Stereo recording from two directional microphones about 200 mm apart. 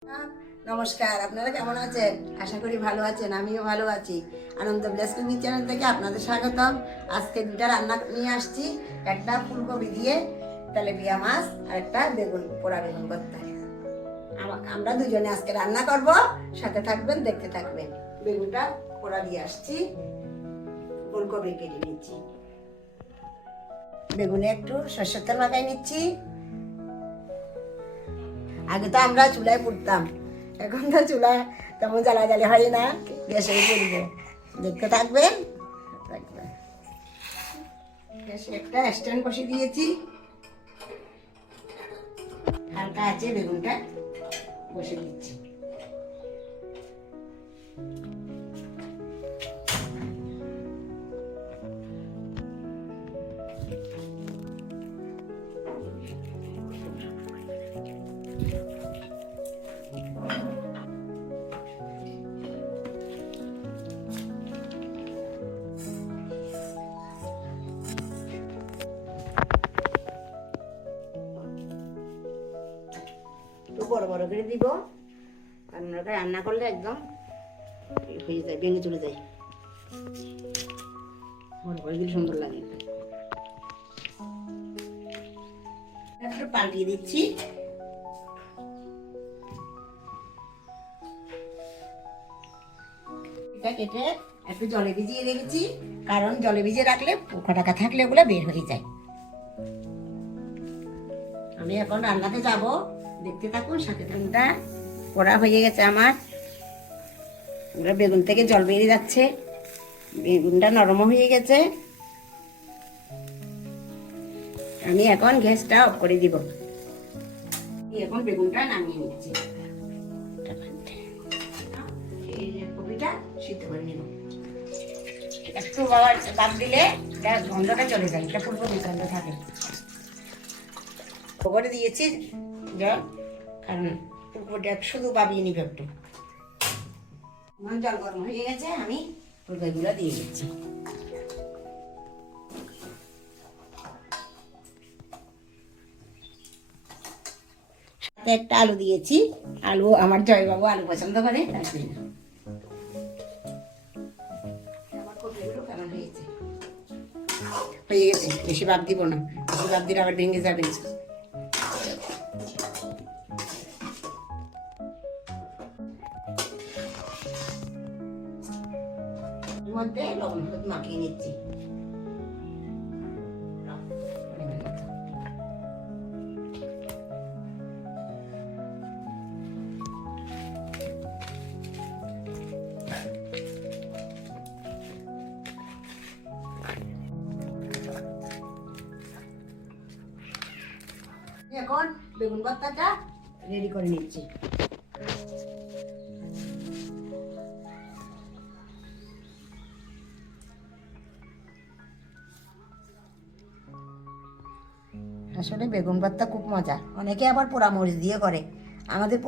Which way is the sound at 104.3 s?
60° left (ahead or behind).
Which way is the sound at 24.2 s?
5° right (ahead or behind).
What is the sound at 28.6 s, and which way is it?
A woman's voice, 5° left (ahead or behind).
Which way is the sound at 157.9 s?
50° right (ahead or behind).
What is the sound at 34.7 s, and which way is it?
A woman's voice, 5° right (ahead or behind).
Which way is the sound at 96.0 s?
30° right (ahead or behind).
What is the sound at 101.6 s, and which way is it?
A woman's voice, 25° right (ahead or behind).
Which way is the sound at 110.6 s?
45° left (ahead or behind).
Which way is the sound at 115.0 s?
60° left (ahead or behind).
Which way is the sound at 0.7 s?
Centre (ahead or behind).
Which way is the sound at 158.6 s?
50° right (ahead or behind).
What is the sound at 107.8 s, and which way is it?
Speech, 50° left (ahead or behind).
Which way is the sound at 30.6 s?
15° right (ahead or behind).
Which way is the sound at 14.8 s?
5° left (ahead or behind).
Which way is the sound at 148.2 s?
30° right (ahead or behind).